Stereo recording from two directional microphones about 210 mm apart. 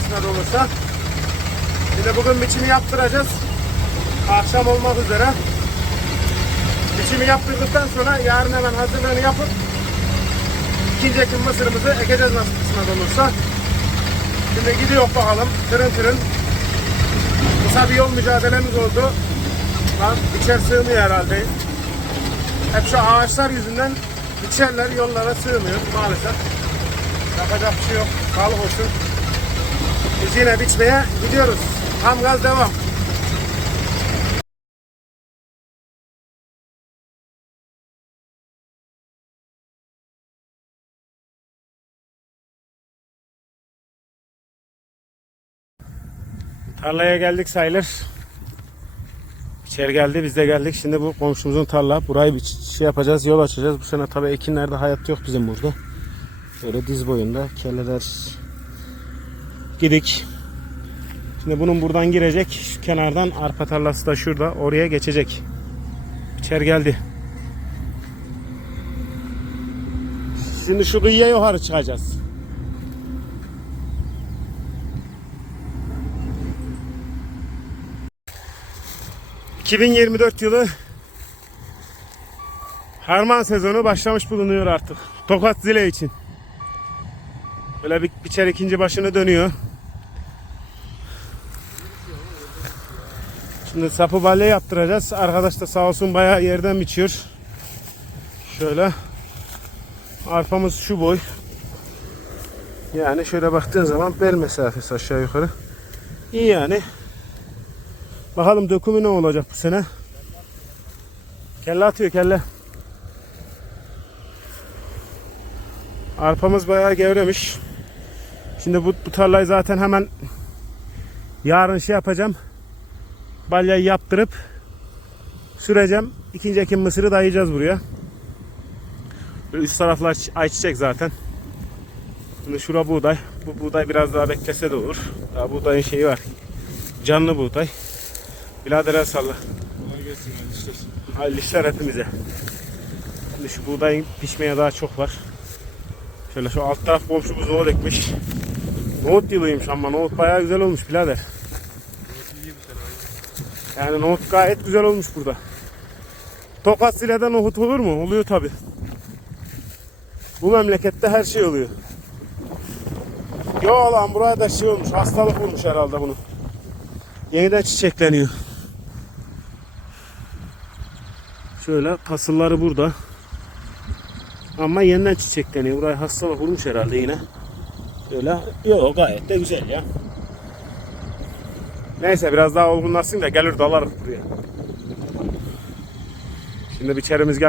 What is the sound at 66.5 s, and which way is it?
Speech, 10° right (ahead or behind).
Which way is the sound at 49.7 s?
10° right (ahead or behind).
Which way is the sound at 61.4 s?
30° right (ahead or behind).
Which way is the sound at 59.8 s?
30° right (ahead or behind).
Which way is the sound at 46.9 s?
10° right (ahead or behind).